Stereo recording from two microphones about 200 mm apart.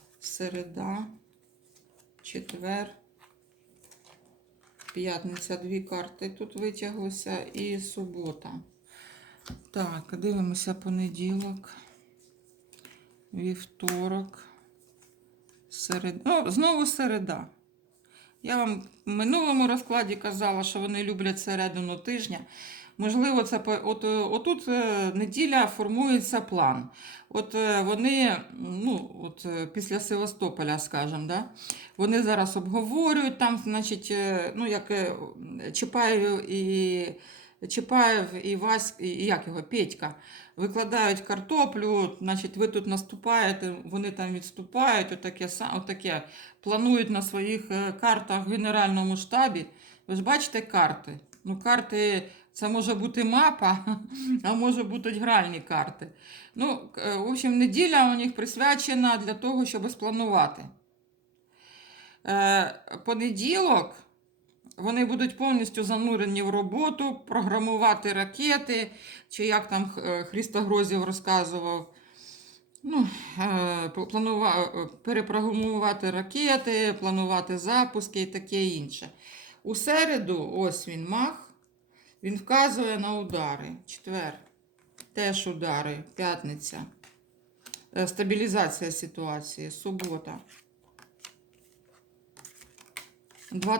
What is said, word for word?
середа, четвер, п'ятниця. Дві карти тут витяглися і субота. Так, дивимося понеділок, вівторок, середа. О, знову середа. Я вам в минулому розкладі казала, що вони люблять середину тижня. Можливо, це от, отут неділя формується план. От вони, ну, от після Севастополя, скажімо, да? Вони зараз обговорюють, там, значить, ну, як Чапаєв і Чапаєв і Вась, і як його, Петька, викладають картоплю, значить, ви тут наступаєте, вони там відступають, отаке, отаке планують на своїх картах в Генеральному штабі. Ви ж бачите карти? Ну, карти, це може бути мапа, а може бути гральні карти. Ну, в общем, неділя у них присвячена для того, щоб спланувати. Понеділок вони будуть повністю занурені в роботу, програмувати ракети, чи як там Христогрозів розказував, ну, планувати, перепрограмувати ракети, планувати запуски і таке інше. У середу, ось він мах, він вказує на удари. Четвер, теж удари, п'ятниця, стабілізація ситуації, субота. Два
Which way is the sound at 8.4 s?
50° right (ahead or behind).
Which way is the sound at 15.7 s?
50° right (ahead or behind).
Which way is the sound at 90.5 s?
Centre (ahead or behind).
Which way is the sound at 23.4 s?
45° right (ahead or behind).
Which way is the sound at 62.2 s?
45° right (ahead or behind).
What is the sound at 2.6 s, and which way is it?
Speech, 40° right (ahead or behind).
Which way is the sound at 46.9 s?
45° right (ahead or behind).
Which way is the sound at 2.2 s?
40° right (ahead or behind).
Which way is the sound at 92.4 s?
Centre (ahead or behind).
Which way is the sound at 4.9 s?
40° right (ahead or behind).